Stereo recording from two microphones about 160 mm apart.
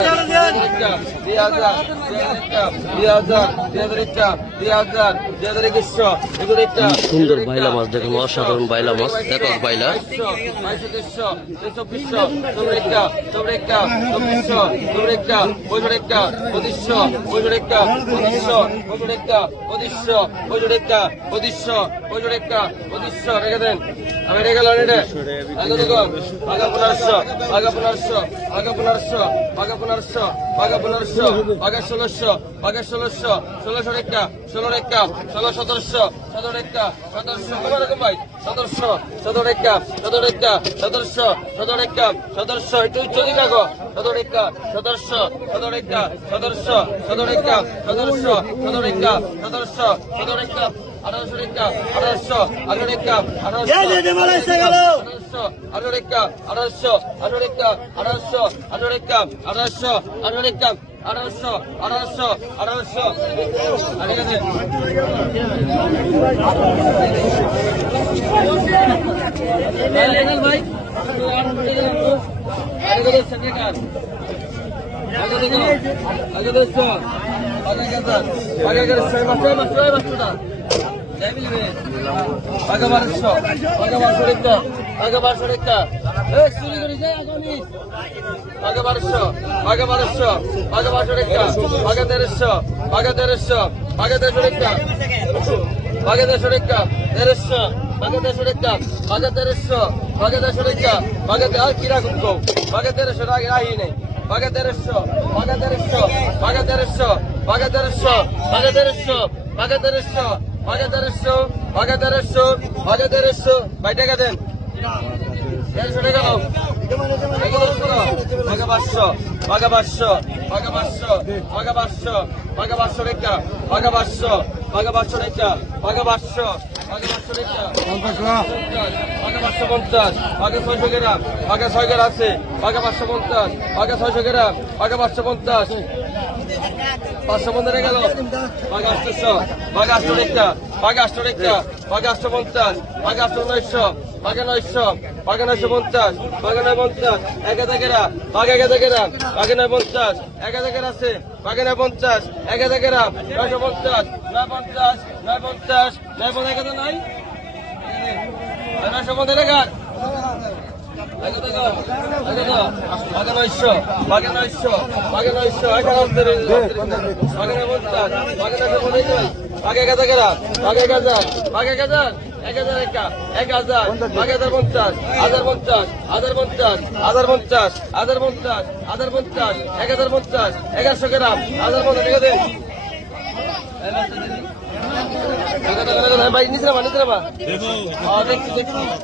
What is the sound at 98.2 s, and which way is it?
Speech, 5° left (ahead or behind).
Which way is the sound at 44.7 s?
10° right (ahead or behind).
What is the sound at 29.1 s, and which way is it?
A man's voice, 15° left (ahead or behind).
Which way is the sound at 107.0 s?
5° right (ahead or behind).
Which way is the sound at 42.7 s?
25° right (ahead or behind).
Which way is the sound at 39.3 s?
15° right (ahead or behind).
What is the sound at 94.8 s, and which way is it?
Vehicle, 90° right.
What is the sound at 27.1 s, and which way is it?
A man's voice, 5° right (ahead or behind).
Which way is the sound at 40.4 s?
Centre (ahead or behind).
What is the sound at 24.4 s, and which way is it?
A man's voice, centre (ahead or behind).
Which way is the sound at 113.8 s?
15° right (ahead or behind).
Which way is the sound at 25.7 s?
25° right (ahead or behind).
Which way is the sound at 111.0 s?
5° right (ahead or behind).